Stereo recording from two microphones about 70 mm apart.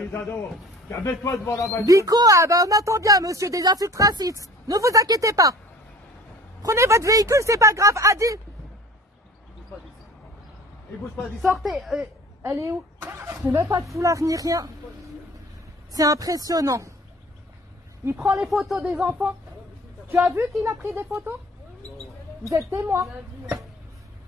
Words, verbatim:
Mets-toi devant la bagnole. Bico, ah ben on attend bien, monsieur, des insultes racistes. Ne vous inquiétez pas. Prenez votre véhicule, c'est pas grave. Adil. Il bouge pas d'ici. Sortez. Euh, elle est où? Je n'ai même pas de foulard ni rien. C'est impressionnant. Il prend les photos des enfants. Tu as vu qu'il a pris des photos? Vous êtes témoin.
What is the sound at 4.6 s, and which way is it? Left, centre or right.
Speech, right.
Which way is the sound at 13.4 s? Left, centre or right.
Right.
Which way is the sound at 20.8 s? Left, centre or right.
Right.